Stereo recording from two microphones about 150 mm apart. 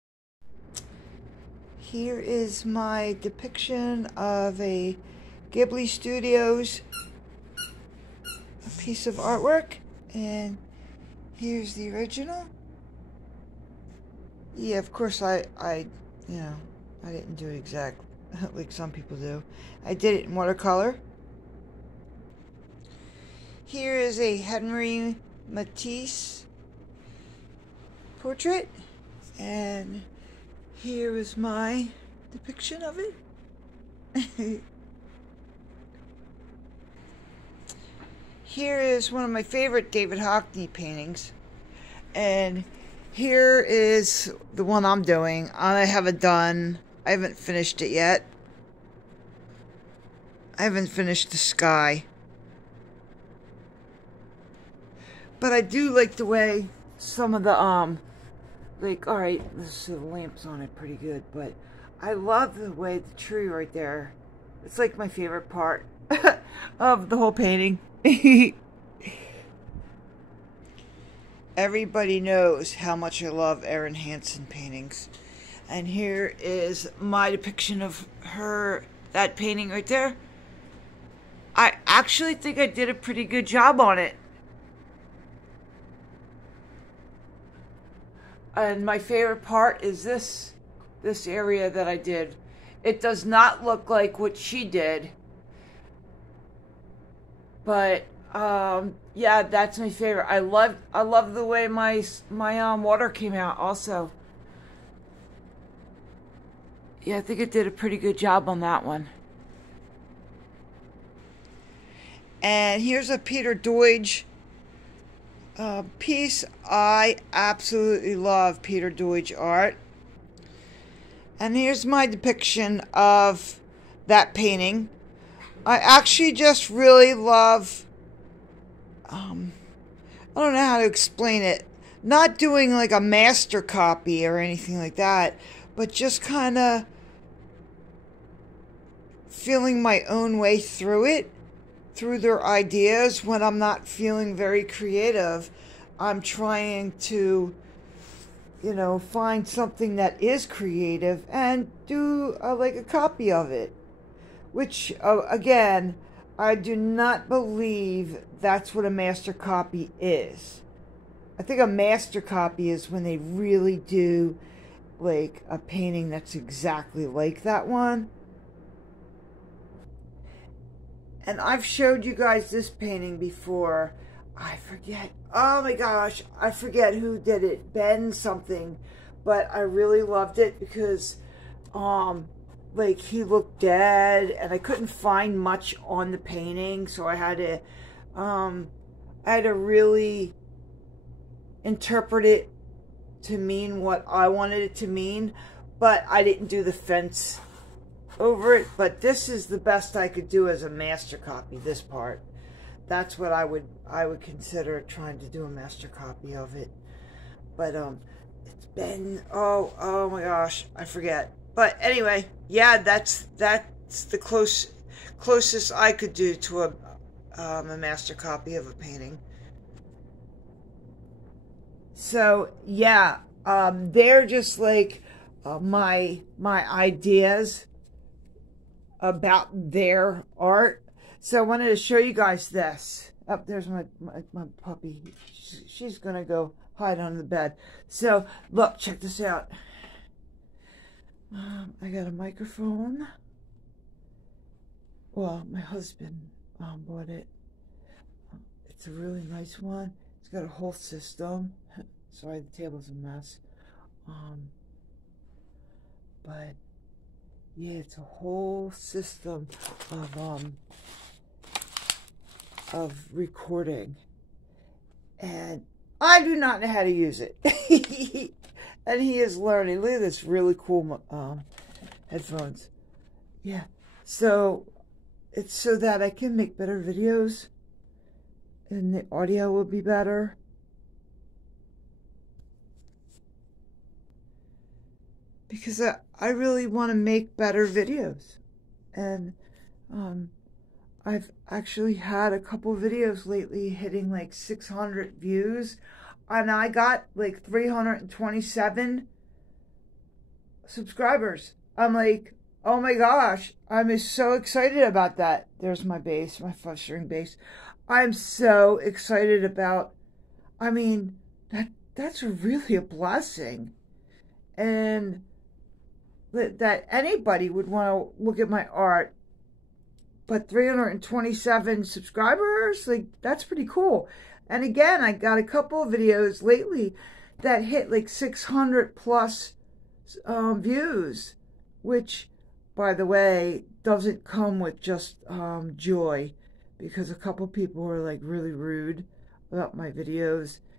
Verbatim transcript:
Here is my depiction of a Ghibli Studios piece of artwork, and here's the original. Yeah, of course I, I, you know, I didn't do it exact like some people do. I did it in watercolor. Here is a Henri Matisse portrait, and here is my depiction of it. Here is one of my favorite David Hockney paintings, and here is the one I'm doing. I haven't done, I haven't finished it yet. I haven't finished the sky. But I do like the way some of the, um, like, alright, the lamp's on it pretty good, but I love the way the tree right there, it's like my favorite part of the whole painting. Everybody knows how much I love Erin Hansen paintings. And here is my depiction of her, that painting right there. I actually think I did a pretty good job on it. And my favorite part is this, this area that I did. It does not look like what she did. But, um, yeah, that's my favorite. I love, I love the way my, my, um, water came out also. Yeah, I think it did a pretty good job on that one. And here's a Peter Deutsch uh, piece. I absolutely love Peter Deutsch art. And here's my depiction of that painting. I actually just really love, um, I don't know how to explain it. Not doing like a master copy or anything like that, but just kind of feeling my own way through it, through their ideas. When I'm not feeling very creative, I'm trying to, you know, find something that is creative and do uh, like a copy of it. Which, uh, again, I do not believe that's what a master copy is. I think a master copy is when they really do, like, a painting that's exactly like that one. And I've showed you guys this painting before. I forget. Oh my gosh. I forget who did it. Ben something. But I really loved it because, um, like, he looked dead. And I couldn't find much on the painting. So I had to, um, I had to really interpret it to mean what I wanted it to mean. But I didn't do the fence over it. But this is the best I could do as a master copy, this part. That's what I would I would consider trying to do a master copy of it. But um it's been oh oh my gosh, I forget. But anyway, yeah, that's that's the close closest I could do to a um, a master copy of a painting. So yeah, um, they're just like uh, my my ideas about their art. So I wanted to show you guys this. Oh, there's my, my, my puppy. She's going to go hide under the bed. So, look, check this out. Um, I got a microphone. Well, my husband um, bought it. It's a really nice one. It's got a whole system. Sorry, the table's a mess. Um, but, yeah, it's a whole system of... Um, of recording, and I do not know how to use it. And he is learning. Look at this really cool um, headphones. Yeah, so it's so that I can make better videos and the audio will be better. Because I, I really want to make better videos. And um I've actually had a couple videos lately hitting like six hundred views, and I got like three hundred twenty-seven subscribers. I'm like, oh my gosh, I'm so excited about that. There's my bass, my five string bass. I'm so excited about, I mean, that that's really a blessing. And that anybody would want to look at my art. But three hundred twenty-seven subscribers, like, that's pretty cool. And again, I got a couple of videos lately that hit like six hundred plus um, views, which, by the way, doesn't come with just um, joy, because a couple people were like really rude about my videos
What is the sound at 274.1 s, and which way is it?
Speech, 20° right (ahead or behind).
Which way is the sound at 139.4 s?
5° left (ahead or behind).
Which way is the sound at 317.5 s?
20° right (ahead or behind).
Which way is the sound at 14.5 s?
15° right (ahead or behind).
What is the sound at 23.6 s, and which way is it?
Speech, centre (ahead or behind).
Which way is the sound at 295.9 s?
10° right (ahead or behind).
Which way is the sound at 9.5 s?
15° right (ahead or behind).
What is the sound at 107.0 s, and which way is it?
Speech, centre (ahead or behind).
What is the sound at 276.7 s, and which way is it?
Speech, 15° right (ahead or behind).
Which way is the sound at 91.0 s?
Centre (ahead or behind).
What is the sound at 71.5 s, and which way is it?
A man's voice, 5° right (ahead or behind).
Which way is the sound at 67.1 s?
35° right (ahead or behind).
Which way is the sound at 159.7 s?
15° right (ahead or behind).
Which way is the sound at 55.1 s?
5° left (ahead or behind).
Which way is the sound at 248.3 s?
20° right (ahead or behind).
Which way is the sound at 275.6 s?
30° right (ahead or behind).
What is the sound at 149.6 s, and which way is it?
Speech, 20° right (ahead or behind).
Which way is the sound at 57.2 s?
30° right (ahead or behind).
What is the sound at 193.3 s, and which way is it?
Speech, 20° right (ahead or behind).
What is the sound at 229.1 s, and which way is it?
A woman's voice, 45° right (ahead or behind).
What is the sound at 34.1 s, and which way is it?
Speech, 25° right (ahead or behind).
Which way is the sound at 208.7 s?
10° right (ahead or behind).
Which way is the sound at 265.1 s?
20° right (ahead or behind).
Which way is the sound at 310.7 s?
30° right (ahead or behind).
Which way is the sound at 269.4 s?
25° right (ahead or behind).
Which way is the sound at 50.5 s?
Centre (ahead or behind).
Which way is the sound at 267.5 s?
25° right (ahead or behind).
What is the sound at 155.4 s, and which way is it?
Speech, 20° right (ahead or behind).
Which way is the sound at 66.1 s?
30° right (ahead or behind).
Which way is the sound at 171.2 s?
15° right (ahead or behind).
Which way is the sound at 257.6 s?
30° right (ahead or behind).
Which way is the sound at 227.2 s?
25° right (ahead or behind).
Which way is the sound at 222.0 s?
35° right (ahead or behind).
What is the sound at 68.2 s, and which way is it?
Speech, 90° right.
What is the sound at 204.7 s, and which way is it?
Speech, 30° right (ahead or behind).